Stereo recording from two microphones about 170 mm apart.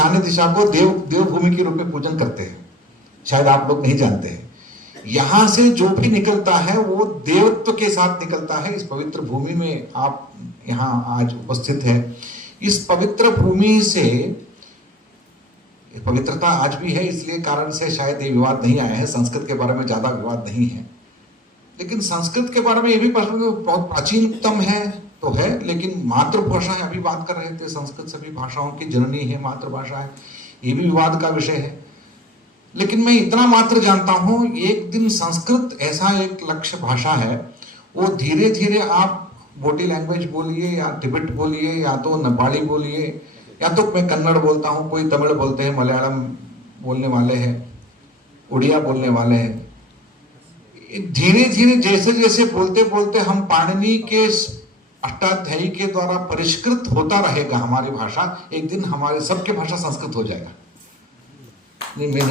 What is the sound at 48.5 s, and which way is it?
A man's voice, 55° right (ahead or behind).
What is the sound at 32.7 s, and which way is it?
A man's voice, 55° right (ahead or behind).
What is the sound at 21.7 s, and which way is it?
A man's voice, 50° right (ahead or behind).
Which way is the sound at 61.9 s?
55° right (ahead or behind).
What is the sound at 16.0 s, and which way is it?
Speech, 50° right (ahead or behind).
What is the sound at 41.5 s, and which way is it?
A man's voice, 55° right (ahead or behind).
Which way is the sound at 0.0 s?
55° right (ahead or behind).